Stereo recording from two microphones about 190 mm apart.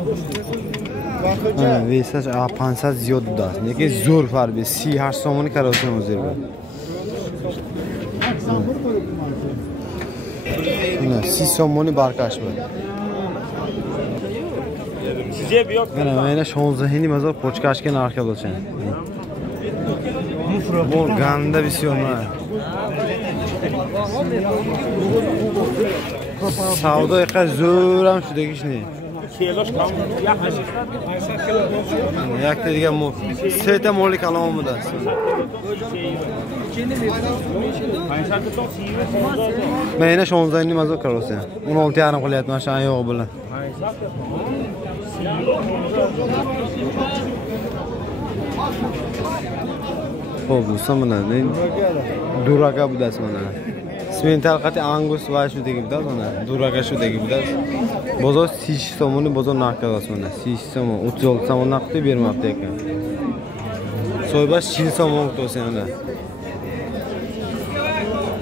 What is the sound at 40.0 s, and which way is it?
Speech, 10° right (ahead or behind).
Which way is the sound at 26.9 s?
Centre (ahead or behind).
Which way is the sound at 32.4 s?
Centre (ahead or behind).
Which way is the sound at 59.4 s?
15° left (ahead or behind).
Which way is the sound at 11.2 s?
20° right (ahead or behind).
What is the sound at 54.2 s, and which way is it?
Speech, 5° left (ahead or behind).